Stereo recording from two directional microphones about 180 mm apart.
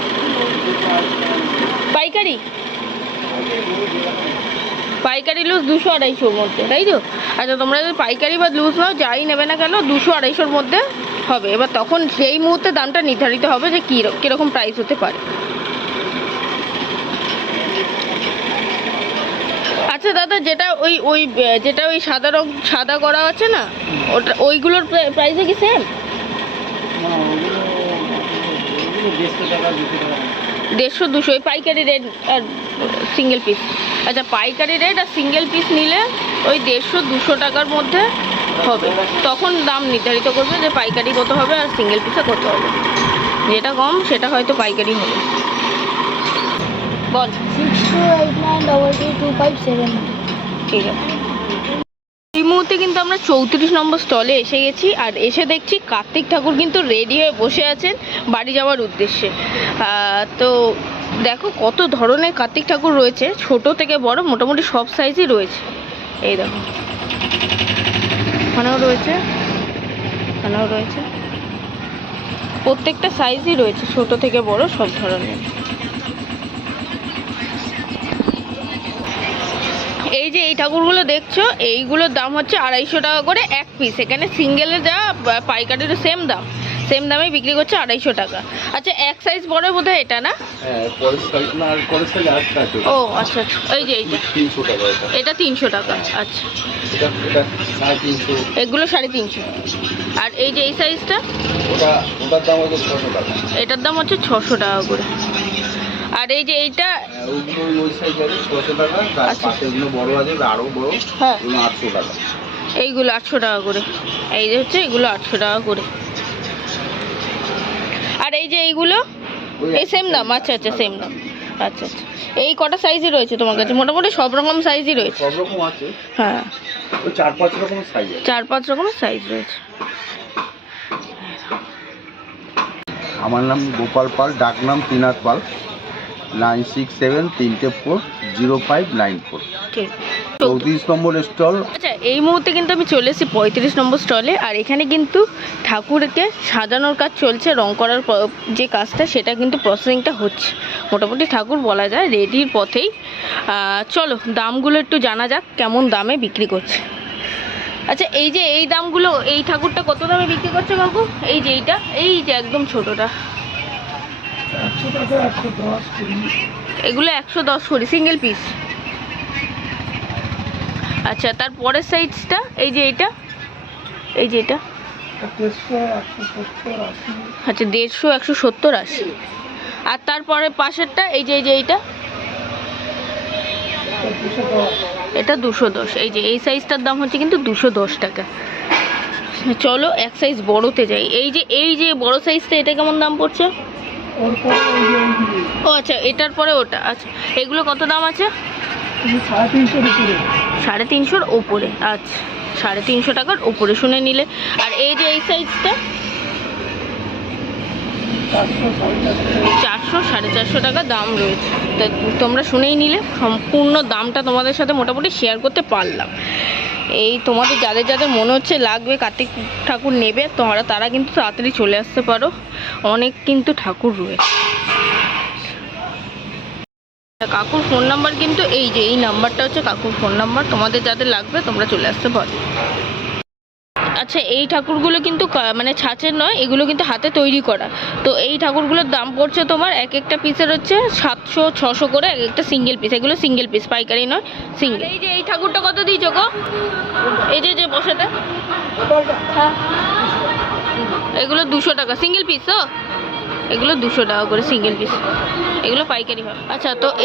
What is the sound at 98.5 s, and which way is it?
Speech, 5° left (ahead or behind).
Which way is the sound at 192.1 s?
25° left (ahead or behind).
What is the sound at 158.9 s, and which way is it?
Speech, centre (ahead or behind).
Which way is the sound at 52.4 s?
Centre (ahead or behind).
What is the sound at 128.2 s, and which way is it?
A woman's voice, 25° left (ahead or behind).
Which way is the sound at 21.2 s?
20° right (ahead or behind).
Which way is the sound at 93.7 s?
Centre (ahead or behind).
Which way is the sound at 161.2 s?
10° right (ahead or behind).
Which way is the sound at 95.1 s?
5° left (ahead or behind).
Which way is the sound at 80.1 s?
10° left (ahead or behind).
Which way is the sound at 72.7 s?
5° left (ahead or behind).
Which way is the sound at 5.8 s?
15° right (ahead or behind).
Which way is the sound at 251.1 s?
20° left (ahead or behind).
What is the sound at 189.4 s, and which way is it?
A woman's voice, 30° left (ahead or behind).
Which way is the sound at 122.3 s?
20° left (ahead or behind).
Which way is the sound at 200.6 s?
10° left (ahead or behind).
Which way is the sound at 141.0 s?
25° left (ahead or behind).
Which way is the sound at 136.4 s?
25° left (ahead or behind).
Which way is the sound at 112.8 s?
15° left (ahead or behind).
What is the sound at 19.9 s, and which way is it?
Speech, 10° left (ahead or behind).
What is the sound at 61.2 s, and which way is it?
Speech, 10° left (ahead or behind).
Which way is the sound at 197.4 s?
5° left (ahead or behind).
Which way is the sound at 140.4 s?
10° left (ahead or behind).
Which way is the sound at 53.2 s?
20° right (ahead or behind).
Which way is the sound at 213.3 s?
30° left (ahead or behind).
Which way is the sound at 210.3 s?
10° left (ahead or behind).